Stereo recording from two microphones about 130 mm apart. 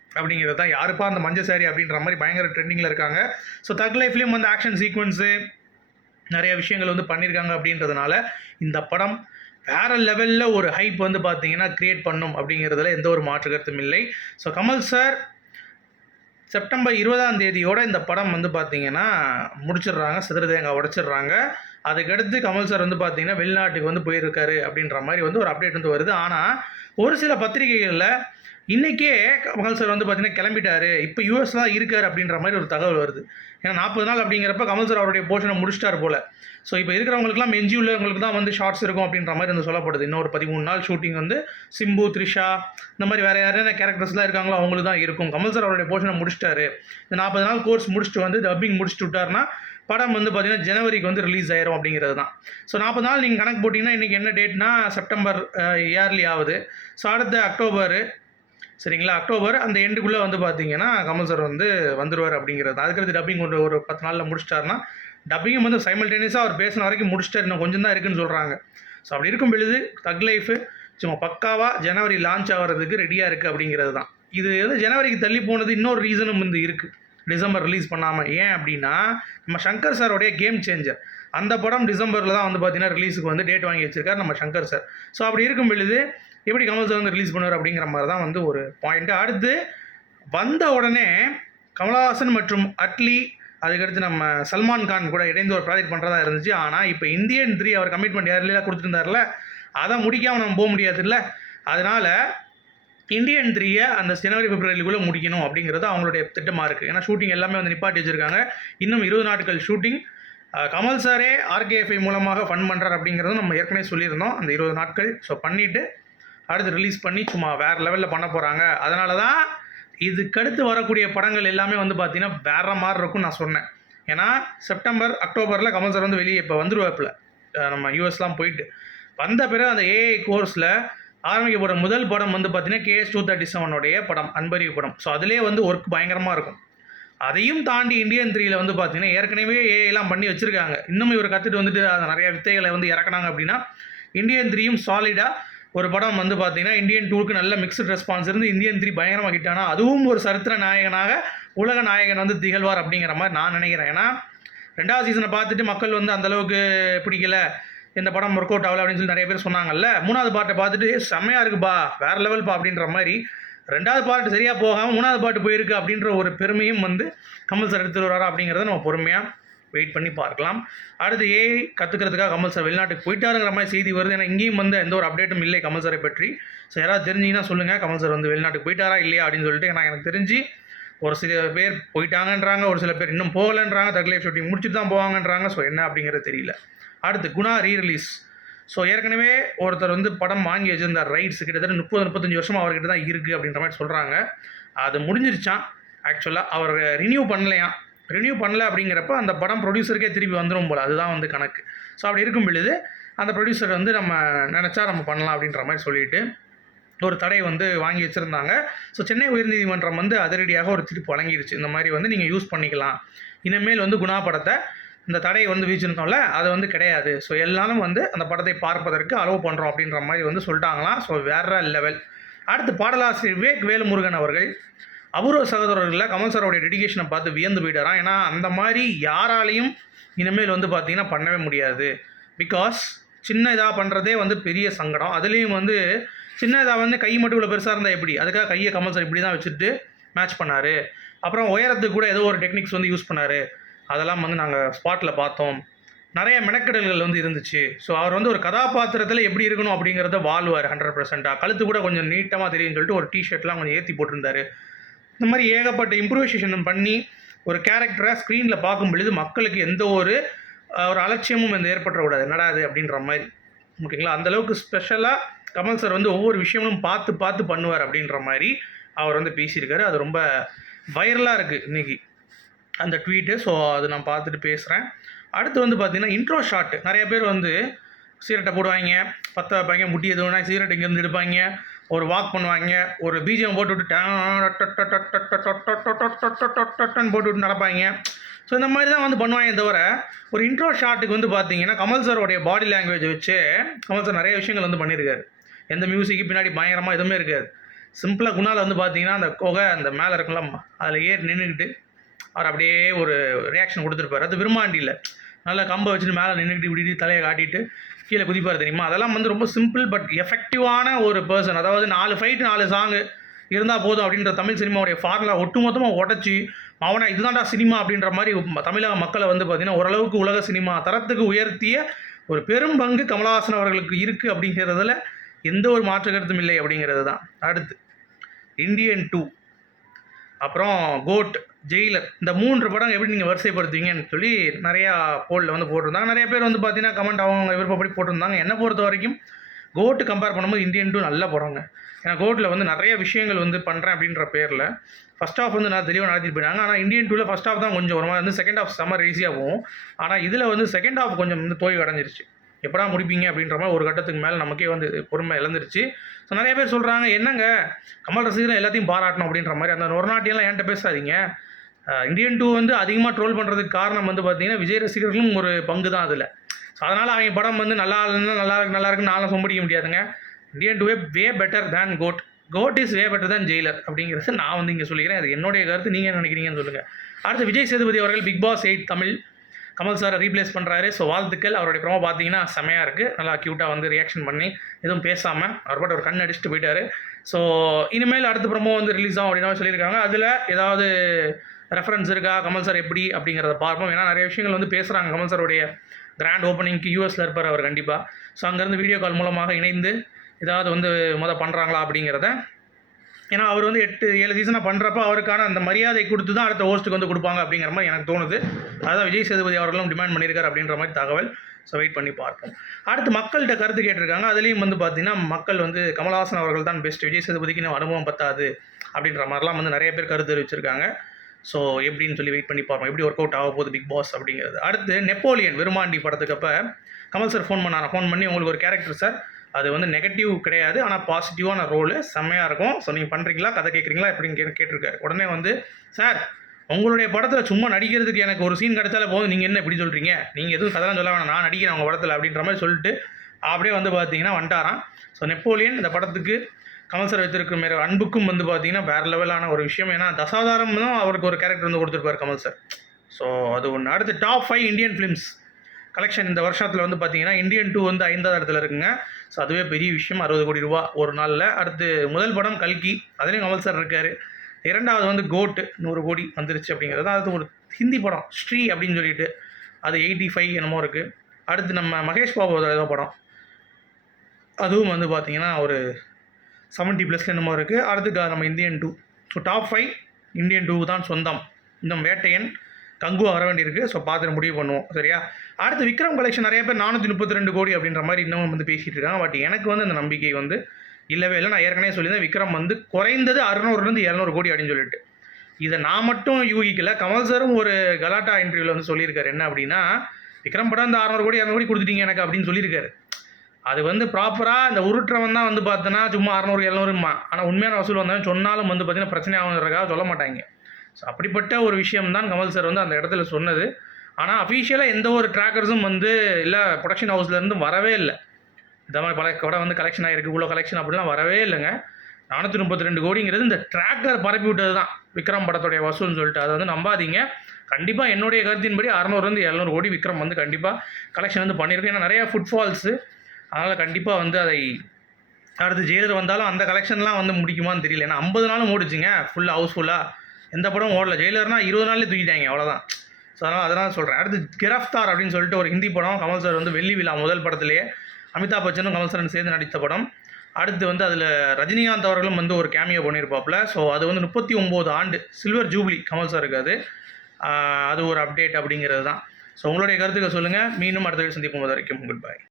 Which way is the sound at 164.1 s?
50° left (ahead or behind).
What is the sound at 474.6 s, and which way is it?
A man's voice, 45° left (ahead or behind).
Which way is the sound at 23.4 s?
55° left (ahead or behind).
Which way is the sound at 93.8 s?
50° left (ahead or behind).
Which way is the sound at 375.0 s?
45° left (ahead or behind).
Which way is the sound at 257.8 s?
50° left (ahead or behind).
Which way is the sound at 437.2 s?
55° left (ahead or behind).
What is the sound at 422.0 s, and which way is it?
Speech, 50° left (ahead or behind).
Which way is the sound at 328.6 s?
40° left (ahead or behind).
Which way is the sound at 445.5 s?
55° left (ahead or behind).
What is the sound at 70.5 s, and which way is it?
Speech, 45° left (ahead or behind).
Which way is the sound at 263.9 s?
50° left (ahead or behind).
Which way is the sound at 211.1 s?
50° left (ahead or behind).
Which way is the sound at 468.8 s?
55° left (ahead or behind).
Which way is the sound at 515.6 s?
60° left (ahead or behind).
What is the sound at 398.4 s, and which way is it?
A man's voice, 50° left (ahead or behind).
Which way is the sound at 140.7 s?
55° left (ahead or behind).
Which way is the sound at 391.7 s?
60° left (ahead or behind).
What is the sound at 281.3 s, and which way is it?
A man's voice, 55° left (ahead or behind).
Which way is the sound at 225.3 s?
55° left (ahead or behind).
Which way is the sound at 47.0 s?
50° left (ahead or behind).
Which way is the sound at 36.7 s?
50° left (ahead or behind).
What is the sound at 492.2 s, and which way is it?
A man's voice, 60° left (ahead or behind).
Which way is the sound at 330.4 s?
50° left (ahead or behind).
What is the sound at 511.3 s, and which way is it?
A man's voice, 50° left (ahead or behind).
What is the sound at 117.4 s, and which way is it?
A man's voice, 55° left (ahead or behind).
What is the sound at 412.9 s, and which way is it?
A man's voice, 55° left (ahead or behind).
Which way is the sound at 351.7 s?
40° left (ahead or behind).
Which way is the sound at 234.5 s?
50° left (ahead or behind).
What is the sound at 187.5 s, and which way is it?
Speech, 50° left (ahead or behind).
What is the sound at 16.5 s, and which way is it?
A man's voice, 50° left (ahead or behind).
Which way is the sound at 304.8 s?
50° left (ahead or behind).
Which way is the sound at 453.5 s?
45° left (ahead or behind).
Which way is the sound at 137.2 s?
50° left (ahead or behind).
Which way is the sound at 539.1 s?
50° left (ahead or behind).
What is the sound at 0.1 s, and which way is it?
A man's voice, 50° left (ahead or behind).